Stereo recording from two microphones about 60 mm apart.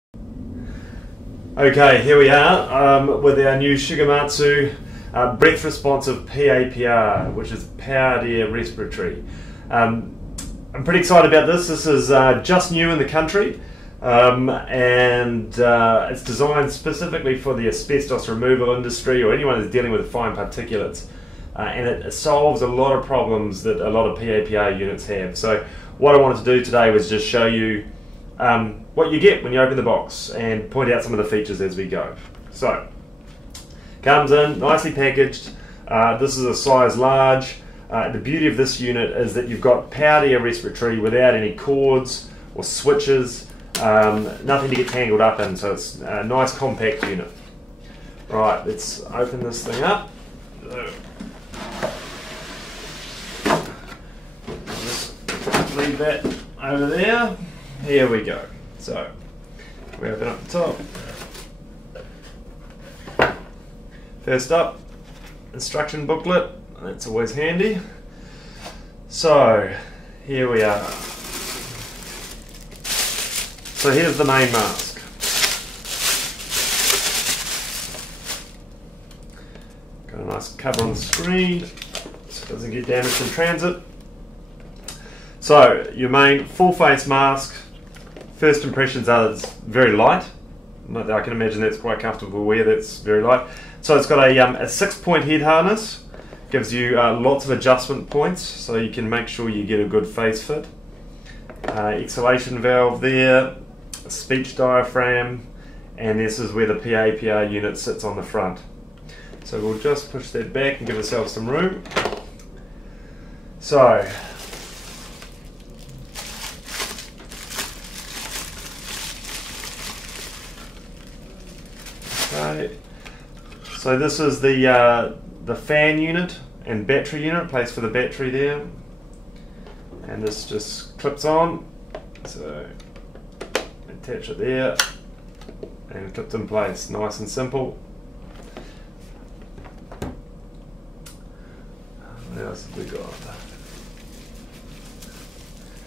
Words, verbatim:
Okay, here we are um, with our new Shigematsu uh, breath responsive P A P R, which is powered air respiratory. Um, I'm pretty excited about this. This is uh, just new in the country, um, and uh, it's designed specifically for the asbestos removal industry or anyone who's dealing with fine particulates. Uh, and it solves a lot of problems that a lot of P A P R units have. So what I wanted to do today was just show you um, what you get when you open the box and point out some of the features as we go. So, comes in nicely packaged. Uh, this is a size large. Uh, the beauty of this unit is that you've got powered air respiratory without any cords or switches, um, nothing to get tangled up in, so it's a nice compact unit. Right, let's open this thing up. Just leave that over there. Here we go. So we open up the top. First up, instruction booklet. That's always handy. So here we are. So here's the main mask. Got a nice cover on the screen so it doesn't get damaged in transit. So your main full face mask. First impressions are that it's very light. I can imagine that's quite comfortable to wear. That's very light. So it's got a, um, a six point head harness. Gives you uh, lots of adjustment points so you can make sure you get a good face fit. Uh, exhalation valve there, a speech diaphragm, and this is where the P A P R unit sits on the front. So we'll just push that back and give ourselves some room. So, okay. So this is the uh, the fan unit and battery unit, place for the battery there, and this just clips on, so attach it there and it clips in place, nice and simple. What else have we got?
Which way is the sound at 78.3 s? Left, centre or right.
Centre.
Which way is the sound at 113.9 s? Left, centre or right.
Centre.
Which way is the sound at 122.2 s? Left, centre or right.
Centre.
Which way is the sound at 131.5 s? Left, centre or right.
Centre.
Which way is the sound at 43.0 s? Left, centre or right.
Centre.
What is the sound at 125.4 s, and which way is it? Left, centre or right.
Speech, centre.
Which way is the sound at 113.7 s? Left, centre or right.
Centre.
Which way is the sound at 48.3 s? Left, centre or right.
Centre.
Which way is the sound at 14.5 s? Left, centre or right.
Centre.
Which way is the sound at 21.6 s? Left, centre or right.
Centre.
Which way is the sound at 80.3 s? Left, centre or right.
Centre.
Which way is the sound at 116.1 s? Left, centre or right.
Centre.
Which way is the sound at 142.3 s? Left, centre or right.
Centre.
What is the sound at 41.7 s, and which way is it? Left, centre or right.
Speech, left.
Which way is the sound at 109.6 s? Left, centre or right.
Centre.